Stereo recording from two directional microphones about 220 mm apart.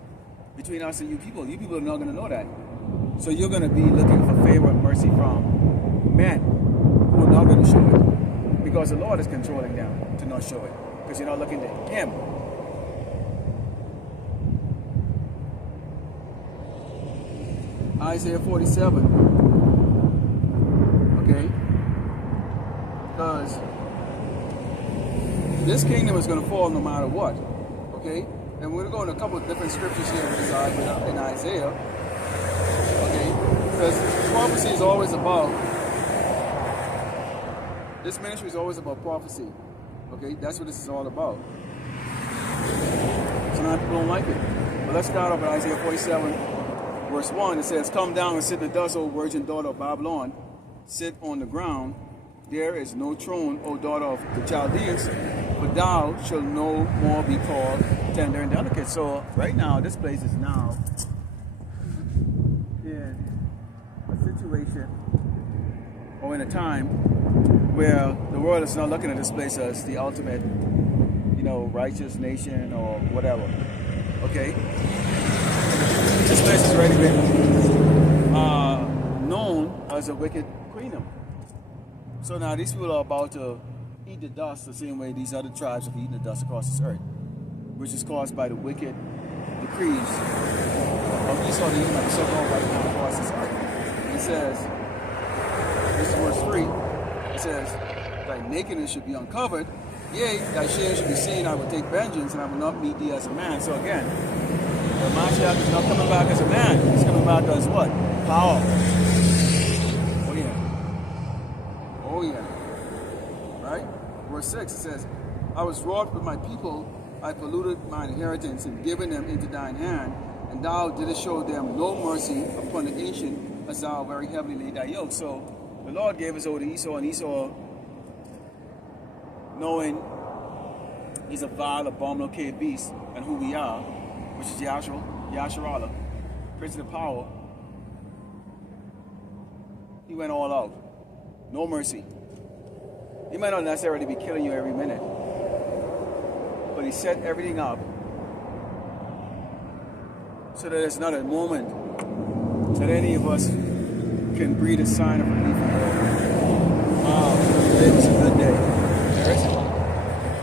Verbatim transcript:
between us and you people. You people are not going to know that. So you're going to be looking for favor and mercy from men who are not going to show it. Because the Lord is controlling them to not show it. Because you're not looking to Him. Isaiah forty-seven. Okay? Because this kingdom is going to fall no matter what. Okay? And we're going to go in a couple of different scriptures here in Isaiah. Okay? Because prophecy is always about, this ministry is always about prophecy. Okay? That's what this is all about. Some people don't like it. But let's start off with Isaiah forty-seven, verse one. It says, "Come down and sit in the dust, O virgin daughter of Babylon. Sit on the ground. There is no throne, O daughter of the Chaldeans, but thou shalt no more be called tender and delicate." So right now, this place is now in a situation or in a time where the world is not looking at this place as the ultimate, you know, righteous nation or whatever. Okay? This place is already been uh, known as a wicked kingdom. So now these people are about to eat the dust the same way these other tribes have eaten the dust across this earth, which is caused by the wicked decrees of Esau the Edomite, so-called right now across this earth. It says, this is verse three, it says, "Thy nakedness should be uncovered, yea, thy shame should be seen. I will take vengeance, and I will not meet thee as a man." So again, the Mashiach is not coming back as a man. He's coming back as what? Power. Oh yeah. Oh yeah. Right? Verse six, it says, "I was wroth with my people. I polluted mine inheritance and given them into thine hand. And thou didst show them no mercy upon the ancient, as thou very heavily laid thy yoke." So the Lord gave us over to Esau, and Esau, knowing he's a vile, abominable beast, and who we are, which is Yahshua, Yahshua, Prince of the Power, he went all out. No mercy. He might not necessarily be killing you every minute, but he set everything up so that there's not a moment that any of us can breathe a sign of relief. Wow, today was a good day. There isn't.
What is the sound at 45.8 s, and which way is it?
Speech, 60° left (ahead or behind).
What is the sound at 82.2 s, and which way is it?
Speech, centre (ahead or behind).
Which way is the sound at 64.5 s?
10° right (ahead or behind).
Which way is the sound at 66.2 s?
10° right (ahead or behind).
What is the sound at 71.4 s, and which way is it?
Speech, centre (ahead or behind).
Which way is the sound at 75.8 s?
60° left (ahead or behind).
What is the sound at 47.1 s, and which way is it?
Speech, centre (ahead or behind).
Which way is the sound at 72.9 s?
30° left (ahead or behind).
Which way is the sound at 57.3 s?
60° left (ahead or behind).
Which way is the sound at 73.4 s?
35° left (ahead or behind).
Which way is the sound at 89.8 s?
45° left (ahead or behind).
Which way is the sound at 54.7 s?
60° left (ahead or behind).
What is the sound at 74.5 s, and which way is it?
Speech, 35° left (ahead or behind).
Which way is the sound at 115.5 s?
Centre (ahead or behind).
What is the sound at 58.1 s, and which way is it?
Speech, centre (ahead or behind).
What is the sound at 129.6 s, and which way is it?
Speech, centre (ahead or behind).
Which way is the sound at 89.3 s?
35° left (ahead or behind).